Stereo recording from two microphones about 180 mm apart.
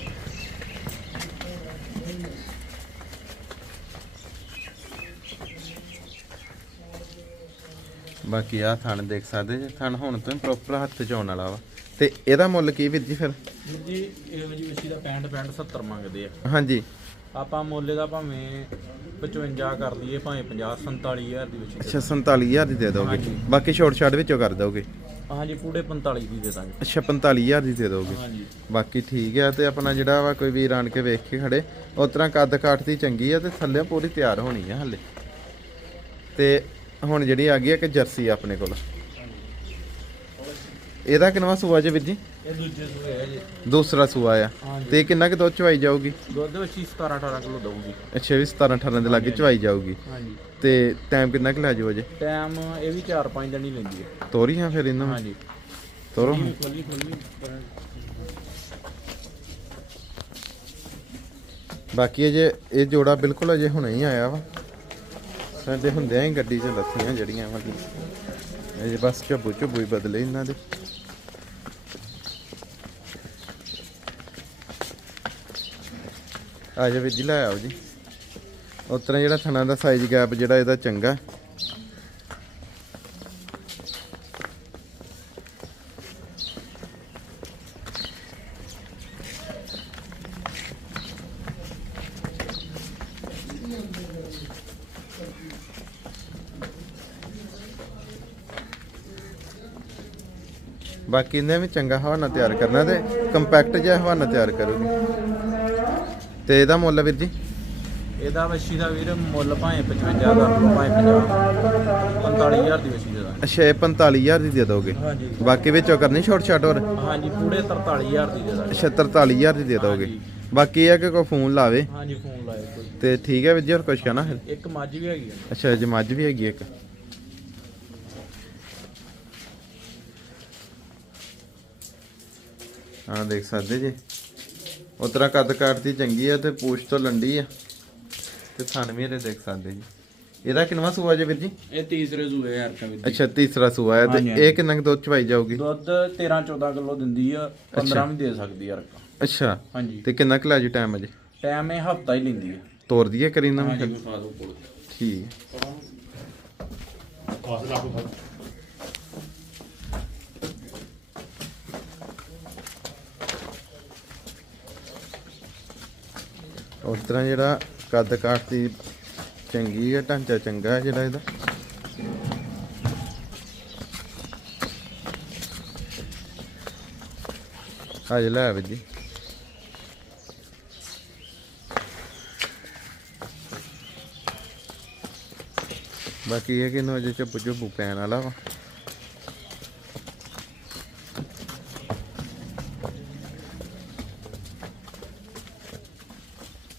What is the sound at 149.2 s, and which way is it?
Speech, 20° right (ahead or behind).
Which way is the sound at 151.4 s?
Centre (ahead or behind).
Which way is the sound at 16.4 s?
15° right (ahead or behind).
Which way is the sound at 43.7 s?
25° right (ahead or behind).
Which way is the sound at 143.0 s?
25° right (ahead or behind).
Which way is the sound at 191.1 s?
15° right (ahead or behind).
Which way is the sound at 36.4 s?
10° right (ahead or behind).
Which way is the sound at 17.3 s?
5° right (ahead or behind).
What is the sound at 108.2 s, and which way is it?
Speech, centre (ahead or behind).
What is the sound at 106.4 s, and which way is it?
A man's voice, 20° right (ahead or behind).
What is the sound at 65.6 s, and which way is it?
Speech, 15° right (ahead or behind).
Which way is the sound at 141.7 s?
55° right (ahead or behind).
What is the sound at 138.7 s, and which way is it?
Speech, 5° right (ahead or behind).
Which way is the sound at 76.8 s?
15° right (ahead or behind).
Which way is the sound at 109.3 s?
5° right (ahead or behind).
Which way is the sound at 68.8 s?
15° right (ahead or behind).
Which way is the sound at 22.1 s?
15° right (ahead or behind).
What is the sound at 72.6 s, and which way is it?
Clip-clop, 10° right (ahead or behind).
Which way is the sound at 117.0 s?
5° right (ahead or behind).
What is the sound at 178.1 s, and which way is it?
Speech, 15° right (ahead or behind).